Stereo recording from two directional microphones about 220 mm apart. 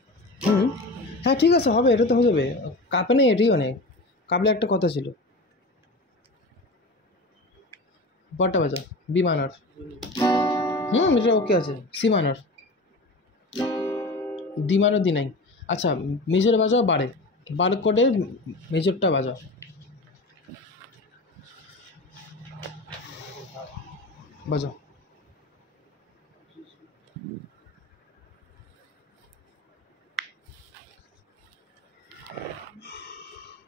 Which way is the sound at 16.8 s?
55° left (ahead or behind).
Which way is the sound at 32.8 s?
45° left (ahead or behind).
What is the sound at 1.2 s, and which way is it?
Speech, 50° left (ahead or behind).